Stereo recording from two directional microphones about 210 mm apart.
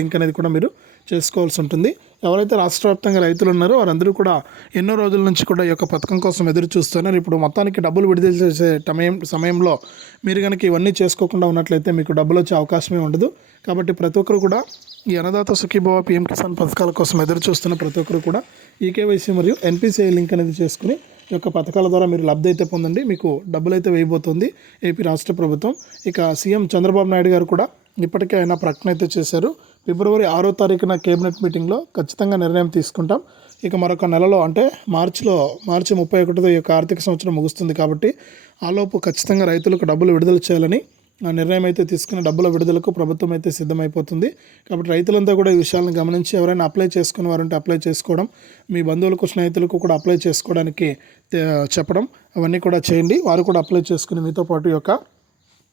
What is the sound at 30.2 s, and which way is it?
Speech, 35° right (ahead or behind).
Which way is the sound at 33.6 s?
35° right (ahead or behind).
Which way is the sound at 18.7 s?
45° right (ahead or behind).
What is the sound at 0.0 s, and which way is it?
Speech, 40° right (ahead or behind).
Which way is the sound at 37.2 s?
35° right (ahead or behind).